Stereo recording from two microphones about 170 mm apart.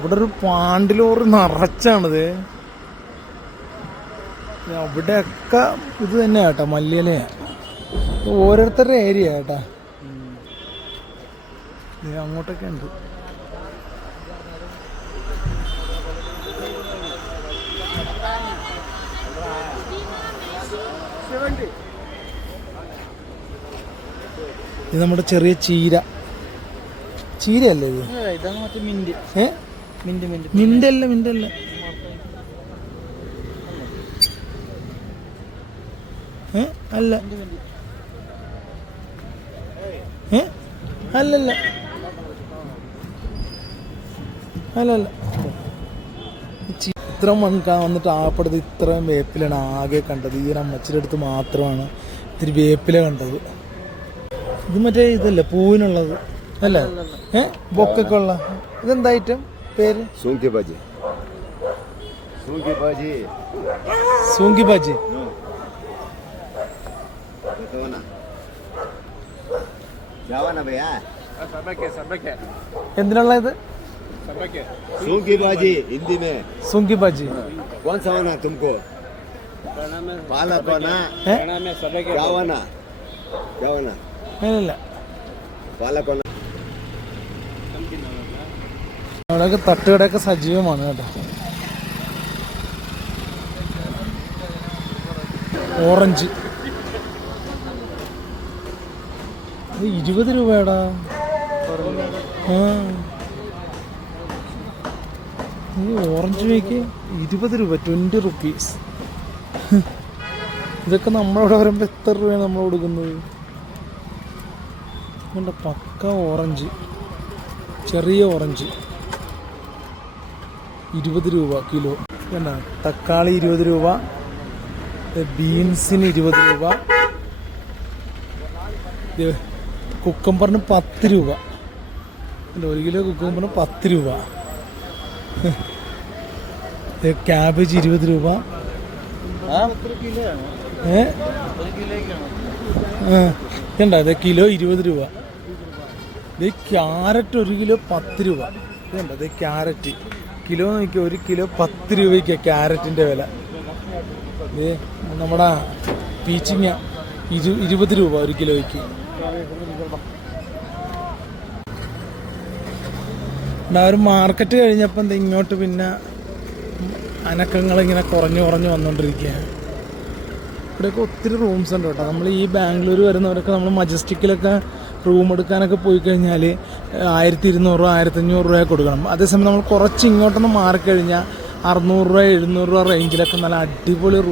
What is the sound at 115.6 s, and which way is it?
Speech, 35° right (ahead or behind).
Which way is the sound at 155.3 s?
25° right (ahead or behind).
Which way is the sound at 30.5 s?
50° right (ahead or behind).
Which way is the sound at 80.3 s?
65° right (ahead or behind).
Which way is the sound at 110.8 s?
25° right (ahead or behind).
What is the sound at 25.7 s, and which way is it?
Speech, 25° right (ahead or behind).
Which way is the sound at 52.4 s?
40° right (ahead or behind).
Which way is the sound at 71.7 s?
10° right (ahead or behind).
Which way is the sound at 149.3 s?
15° right (ahead or behind).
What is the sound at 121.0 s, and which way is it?
Speech, 30° right (ahead or behind).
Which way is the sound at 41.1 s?
40° right (ahead or behind).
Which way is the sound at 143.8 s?
40° right (ahead or behind).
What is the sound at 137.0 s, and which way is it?
A man's voice, 50° right (ahead or behind).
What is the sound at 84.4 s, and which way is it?
A man's voice, 35° right (ahead or behind).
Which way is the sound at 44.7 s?
30° right (ahead or behind).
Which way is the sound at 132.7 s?
20° right (ahead or behind).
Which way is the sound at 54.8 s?
40° right (ahead or behind).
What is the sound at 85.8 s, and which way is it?
A man's voice, 50° right (ahead or behind).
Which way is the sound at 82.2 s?
40° right (ahead or behind).